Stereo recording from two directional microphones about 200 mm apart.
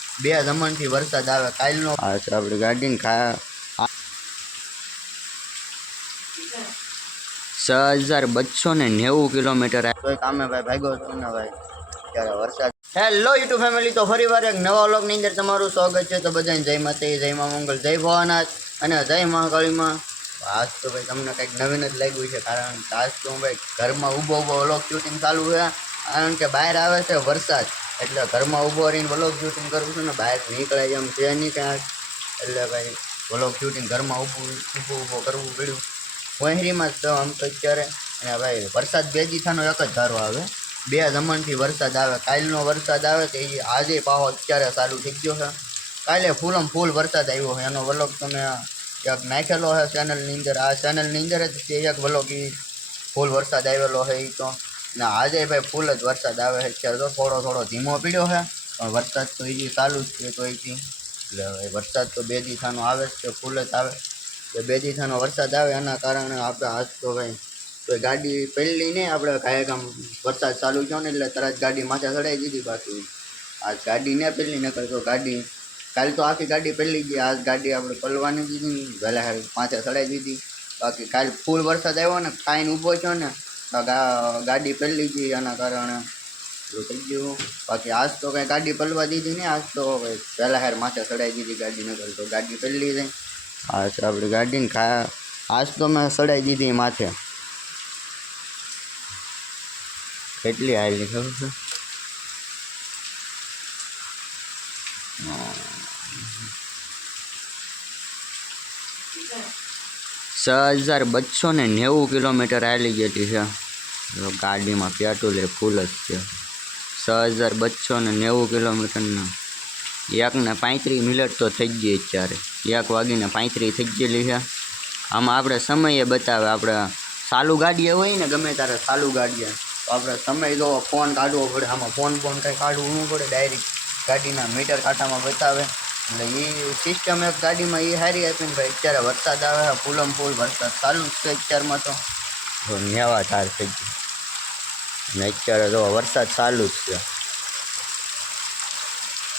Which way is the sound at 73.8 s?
5° right (ahead or behind).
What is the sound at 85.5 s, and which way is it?
Speech, 5° right (ahead or behind).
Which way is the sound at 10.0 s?
10° right (ahead or behind).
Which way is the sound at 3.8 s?
25° left (ahead or behind).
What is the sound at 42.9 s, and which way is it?
Speech, 5° right (ahead or behind).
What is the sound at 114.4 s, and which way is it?
Speech, 10° left (ahead or behind).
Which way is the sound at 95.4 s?
25° left (ahead or behind).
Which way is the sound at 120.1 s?
Centre (ahead or behind).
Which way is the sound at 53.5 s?
Centre (ahead or behind).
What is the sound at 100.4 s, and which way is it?
Speech, 10° left (ahead or behind).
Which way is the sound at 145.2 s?
10° left (ahead or behind).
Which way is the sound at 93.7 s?
10° left (ahead or behind).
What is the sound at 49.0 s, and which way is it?
Speech, centre (ahead or behind).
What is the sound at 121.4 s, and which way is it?
Speech, centre (ahead or behind).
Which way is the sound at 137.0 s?
Centre (ahead or behind).